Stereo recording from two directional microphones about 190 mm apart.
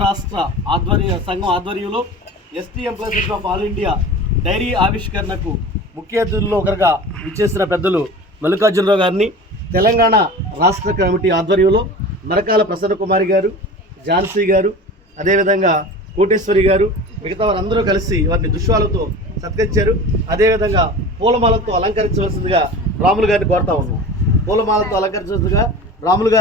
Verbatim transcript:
రాష్ట్ర ఆధ్వర్య సంఘం ఆధ్వర్యంలో ST employees of all India dairy ఆవిష్కరణకు ముఖ్య అతిథుల్లో ఒకరుగా విచ్చేసిన పెద్దలు మల్లికార్జునరావు గారిని, తెలంగాణ రాష్ట్ర కమిటీ ఆధ్వర్యంలో నరకాల ప్రసన్న కుమారి గారు, ఝాన్సీ గారు, అదేవిధంగా కోటేశ్వరి గారు, మిగతా వారందరూ కలిసి వారిని దుష్వాలతో సత్కరించారు. అదేవిధంగా పూలమాలతో అలంకరించవలసిందిగా రాములు గారిని కోరుతా ఉన్నాం. పూలమాలతో అలంకరించవలసిందిగా రాములు గారు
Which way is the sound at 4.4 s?
30° right (ahead or behind).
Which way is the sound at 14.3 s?
45° right (ahead or behind).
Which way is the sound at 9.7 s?
50° right (ahead or behind).